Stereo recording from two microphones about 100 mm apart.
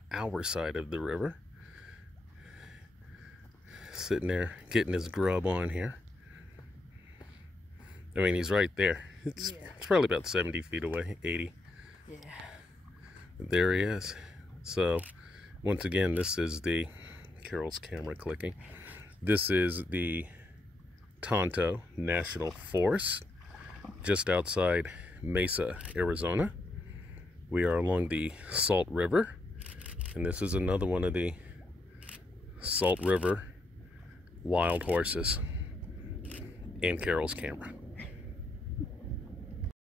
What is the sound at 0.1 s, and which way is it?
Speech, 5° right (ahead or behind).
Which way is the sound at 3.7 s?
5° right (ahead or behind).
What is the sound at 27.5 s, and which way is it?
Speech, 15° right (ahead or behind).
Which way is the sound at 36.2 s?
15° right (ahead or behind).